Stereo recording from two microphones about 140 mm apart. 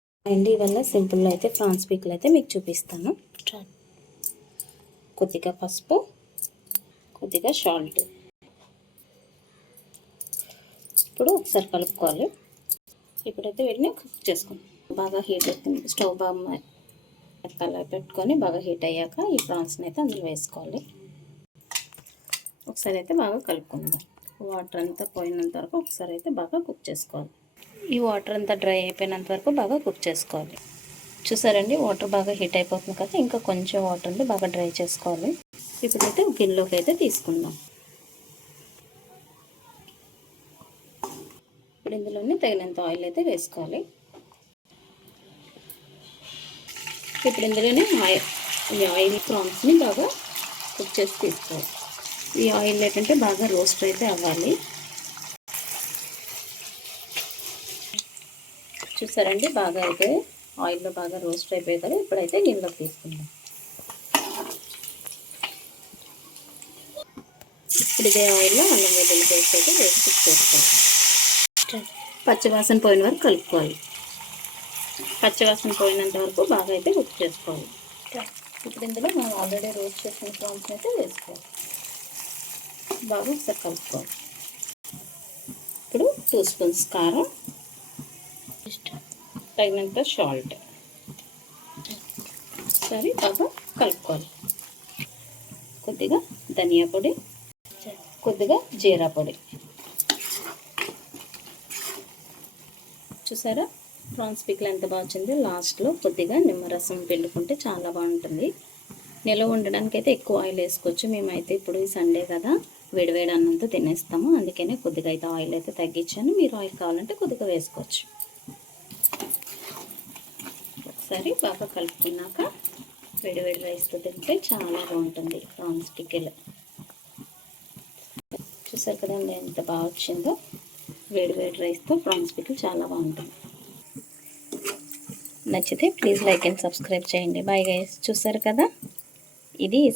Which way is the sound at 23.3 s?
80° left.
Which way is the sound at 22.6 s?
70° left (ahead or behind).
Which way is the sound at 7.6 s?
50° left (ahead or behind).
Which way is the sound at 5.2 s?
60° left (ahead or behind).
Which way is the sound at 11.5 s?
40° left (ahead or behind).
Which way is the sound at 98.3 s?
45° left (ahead or behind).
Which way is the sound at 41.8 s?
50° left (ahead or behind).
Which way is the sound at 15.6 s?
75° left (ahead or behind).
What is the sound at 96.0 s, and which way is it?
Speech, 45° left (ahead or behind).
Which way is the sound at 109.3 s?
40° left (ahead or behind).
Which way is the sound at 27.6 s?
5° right (ahead or behind).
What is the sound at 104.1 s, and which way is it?
Speech, 40° left (ahead or behind).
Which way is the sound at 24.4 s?
90° left.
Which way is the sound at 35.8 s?
60° left (ahead or behind).